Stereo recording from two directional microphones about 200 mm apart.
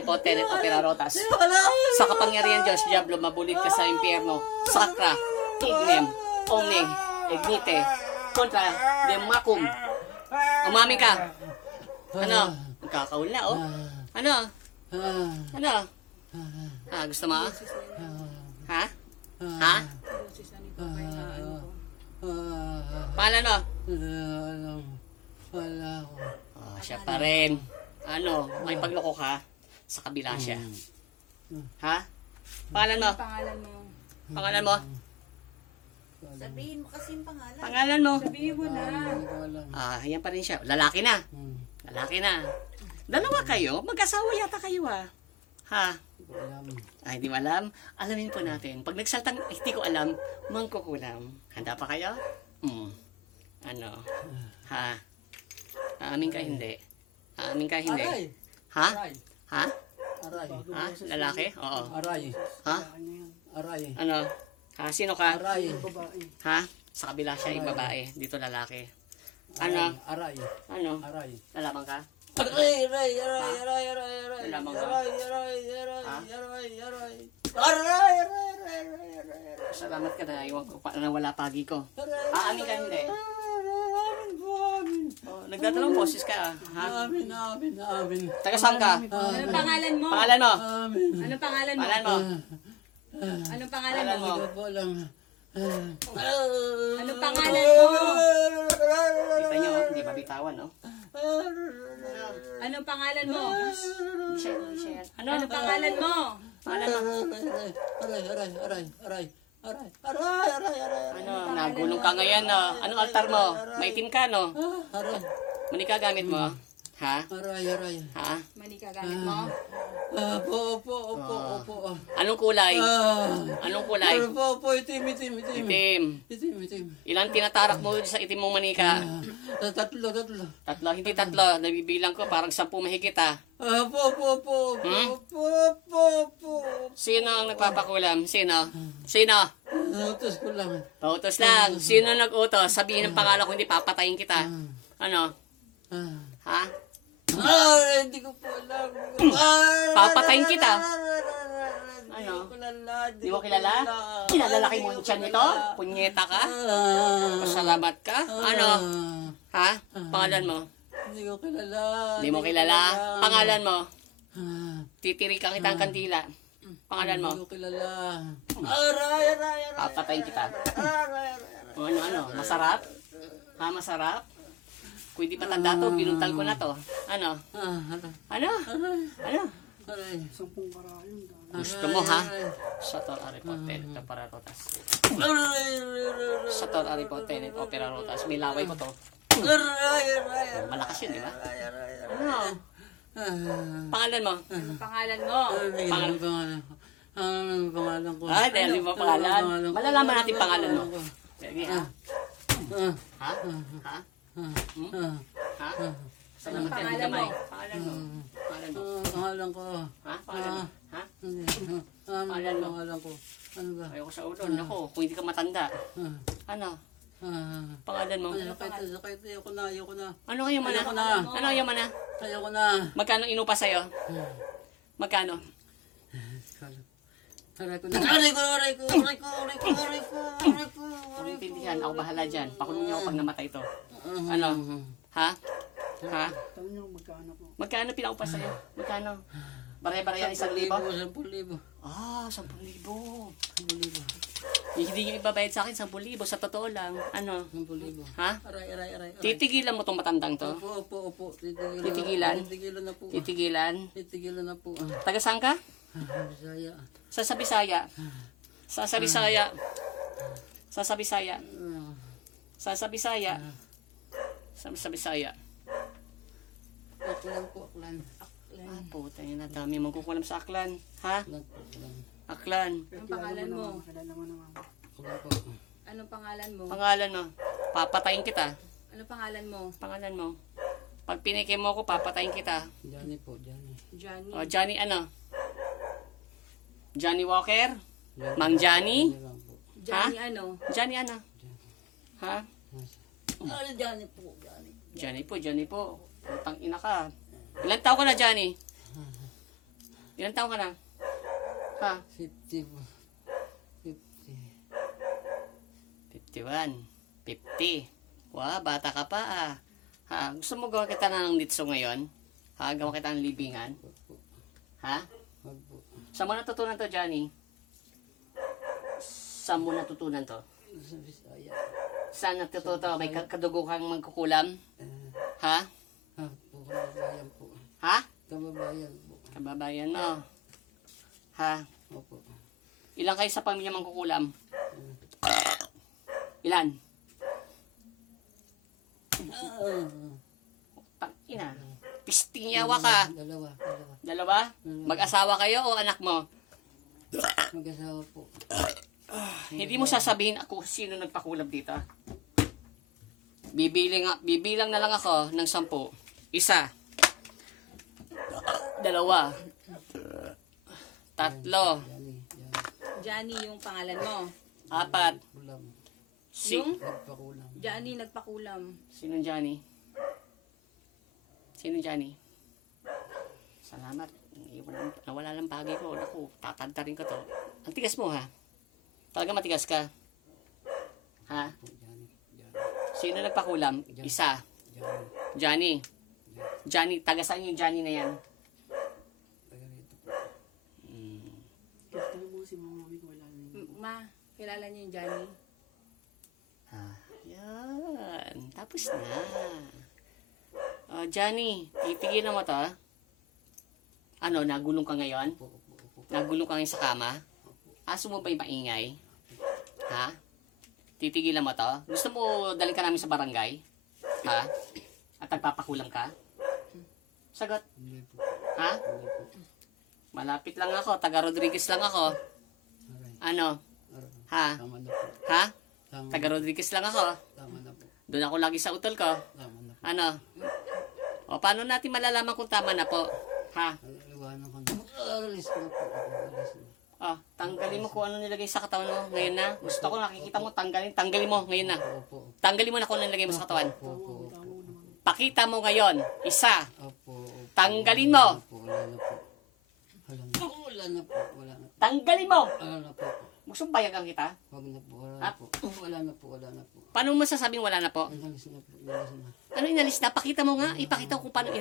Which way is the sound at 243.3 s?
10° left (ahead or behind).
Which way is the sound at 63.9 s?
25° left (ahead or behind).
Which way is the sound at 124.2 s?
Centre (ahead or behind).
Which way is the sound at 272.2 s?
15° left (ahead or behind).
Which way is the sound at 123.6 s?
20° left (ahead or behind).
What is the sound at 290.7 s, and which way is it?
A woman's voice, 15° left (ahead or behind).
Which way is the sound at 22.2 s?
Centre (ahead or behind).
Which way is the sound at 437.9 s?
10° left (ahead or behind).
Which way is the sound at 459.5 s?
15° left (ahead or behind).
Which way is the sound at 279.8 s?
15° left (ahead or behind).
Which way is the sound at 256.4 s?
5° right (ahead or behind).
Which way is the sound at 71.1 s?
5° left (ahead or behind).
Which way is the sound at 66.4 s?
20° left (ahead or behind).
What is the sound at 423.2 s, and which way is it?
A man's voice, 15° left (ahead or behind).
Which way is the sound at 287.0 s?
10° left (ahead or behind).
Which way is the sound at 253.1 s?
10° left (ahead or behind).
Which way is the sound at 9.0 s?
10° left (ahead or behind).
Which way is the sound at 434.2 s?
Centre (ahead or behind).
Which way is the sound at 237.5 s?
10° left (ahead or behind).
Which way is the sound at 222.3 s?
5° right (ahead or behind).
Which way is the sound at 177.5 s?
5° right (ahead or behind).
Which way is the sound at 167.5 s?
Centre (ahead or behind).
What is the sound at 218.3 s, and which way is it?
A man's voice, 5° right (ahead or behind).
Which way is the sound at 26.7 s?
20° left (ahead or behind).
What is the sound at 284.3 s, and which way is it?
A woman's voice, 15° left (ahead or behind).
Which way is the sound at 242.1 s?
15° left (ahead or behind).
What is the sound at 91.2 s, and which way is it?
Speech, 5° right (ahead or behind).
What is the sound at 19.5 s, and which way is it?
Speech, 25° left (ahead or behind).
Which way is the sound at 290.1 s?
10° right (ahead or behind).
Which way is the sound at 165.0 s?
20° left (ahead or behind).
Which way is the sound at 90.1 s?
10° left (ahead or behind).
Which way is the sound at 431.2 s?
15° left (ahead or behind).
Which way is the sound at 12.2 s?
25° left (ahead or behind).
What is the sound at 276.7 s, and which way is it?
Speech, 10° left (ahead or behind).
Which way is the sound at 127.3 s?
20° left (ahead or behind).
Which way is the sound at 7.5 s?
15° left (ahead or behind).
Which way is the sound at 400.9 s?
15° left (ahead or behind).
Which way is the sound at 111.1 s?
15° left (ahead or behind).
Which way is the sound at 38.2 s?
5° right (ahead or behind).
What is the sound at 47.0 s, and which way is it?
A woman's voice, 10° left (ahead or behind).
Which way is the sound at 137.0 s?
20° left (ahead or behind).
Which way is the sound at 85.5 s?
10° left (ahead or behind).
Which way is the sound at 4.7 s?
15° left (ahead or behind).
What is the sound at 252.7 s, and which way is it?
Speech, 5° right (ahead or behind).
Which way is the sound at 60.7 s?
25° left (ahead or behind).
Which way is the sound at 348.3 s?
15° left (ahead or behind).